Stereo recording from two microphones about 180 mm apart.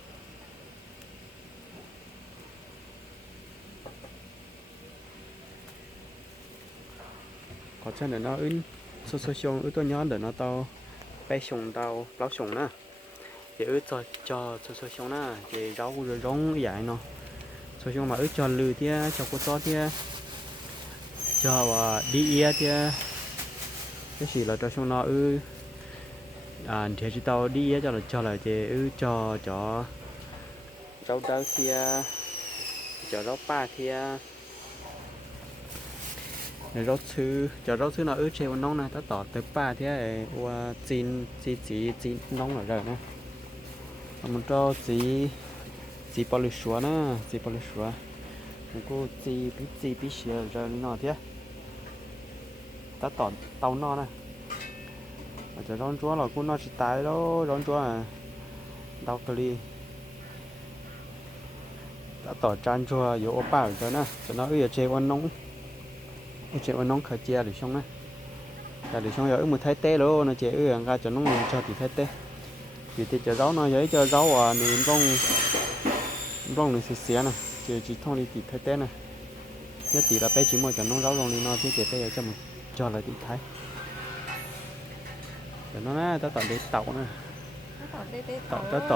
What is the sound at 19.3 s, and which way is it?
Speech, 15° right (ahead or behind).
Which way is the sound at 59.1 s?
Centre (ahead or behind).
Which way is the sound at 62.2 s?
Centre (ahead or behind).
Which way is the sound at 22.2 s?
Centre (ahead or behind).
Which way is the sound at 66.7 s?
Centre (ahead or behind).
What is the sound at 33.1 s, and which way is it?
Speech, 5° left (ahead or behind).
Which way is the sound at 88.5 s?
Centre (ahead or behind).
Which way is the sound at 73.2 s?
5° left (ahead or behind).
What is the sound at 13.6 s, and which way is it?
Speech, 10° left (ahead or behind).